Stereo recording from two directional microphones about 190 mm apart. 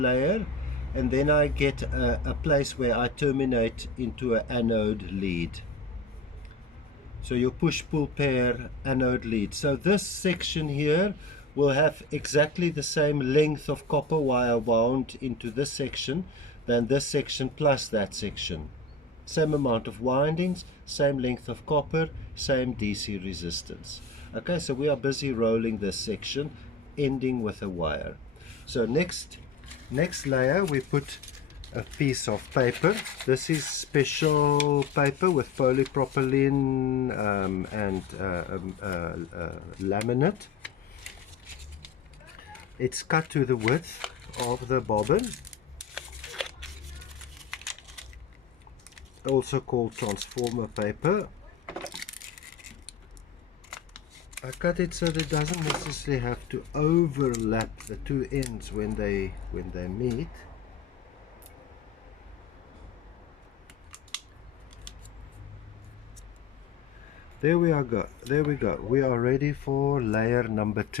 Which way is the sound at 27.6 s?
45° left (ahead or behind).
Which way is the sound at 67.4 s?
40° left (ahead or behind).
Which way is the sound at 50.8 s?
55° left (ahead or behind).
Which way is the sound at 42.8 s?
50° left (ahead or behind).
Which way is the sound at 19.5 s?
40° left (ahead or behind).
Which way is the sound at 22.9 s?
40° left (ahead or behind).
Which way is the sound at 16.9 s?
40° left (ahead or behind).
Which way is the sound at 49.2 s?
55° left (ahead or behind).